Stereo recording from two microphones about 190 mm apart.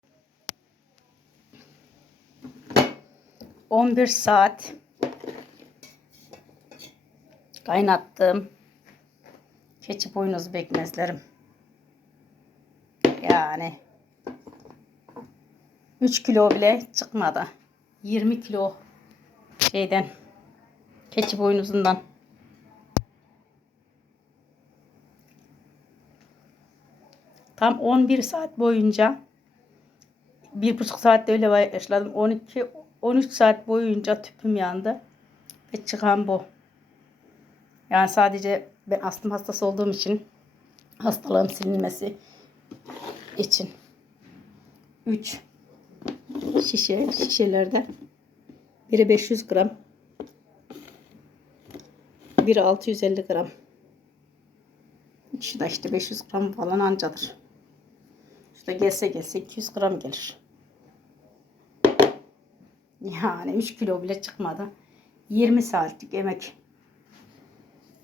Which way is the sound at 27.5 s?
Centre (ahead or behind).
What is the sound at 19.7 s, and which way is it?
Speech, 5° right (ahead or behind).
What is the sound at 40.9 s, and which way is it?
Speech, 10° right (ahead or behind).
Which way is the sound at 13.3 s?
20° right (ahead or behind).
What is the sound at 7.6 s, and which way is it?
Speech, centre (ahead or behind).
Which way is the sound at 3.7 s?
Centre (ahead or behind).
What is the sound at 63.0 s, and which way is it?
Speech, 15° right (ahead or behind).